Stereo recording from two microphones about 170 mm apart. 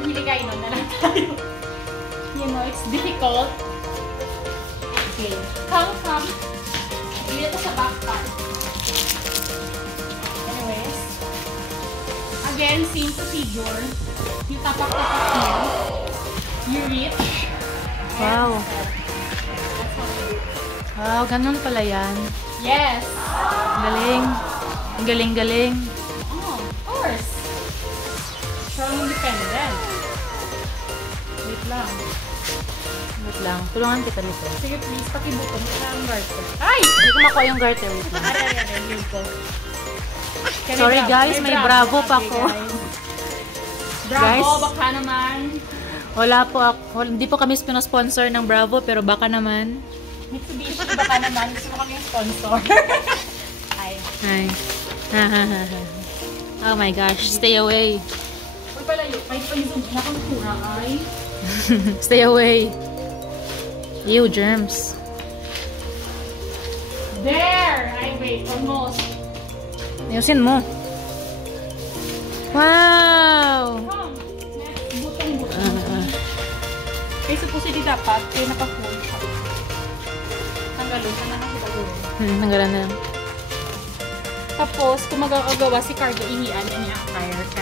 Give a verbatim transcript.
Hiligainon na lang tayo. You know, it's difficult. Okay. Come, come. Dito ito sa back part. Anyways. Again, same procedure. You tapak-tapak mo. You reach. Wow. That's what you do. Wow, ganun pala yan. Yes. Galing. Ang galing-galing. Oh, of course. Strong independent. Wait lang. Wait lang. Tulungan kita nito. Sige, please. Pakibukon ko na ang garter. Ay! Hindi ko makuha yung garter. Wait lang. Ay, ay, ay. Here go. Sorry guys, may bravo pa ko. Bravo, baka naman. Wala po ako. Hindi po kami sponsor ng Bravo, pero baka naman. Mitsubishi, baka naman. Gusto mo kami yung sponsor. Ay. Ay. Ha, ha, ha, ha. Oh my gosh, stay away. Uy pala yun, may palisog na kung tura ay. Stay away. Ew, germs. There! Ay, wait, almost. Ayusin mo. Wow! Come. Next, butong-butong. Uh, uh. Kaya supposedly dapat, kaya naka-full siya. Tanggalin, sana na kita gawin. Hmm, tanggalan na lang. Tapos, kung magkakagawa si Cargo, ihian niya niya ang fire.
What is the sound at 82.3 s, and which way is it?
Speech, 20° left (ahead or behind).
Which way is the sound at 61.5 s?
20° left (ahead or behind).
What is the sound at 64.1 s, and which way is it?
Speech, 25° left (ahead or behind).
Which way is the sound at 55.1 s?
45° left (ahead or behind).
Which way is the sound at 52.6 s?
Centre (ahead or behind).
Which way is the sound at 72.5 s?
20° left (ahead or behind).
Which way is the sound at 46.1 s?
15° left (ahead or behind).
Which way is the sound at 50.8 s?
Centre (ahead or behind).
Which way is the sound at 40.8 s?
15° left (ahead or behind).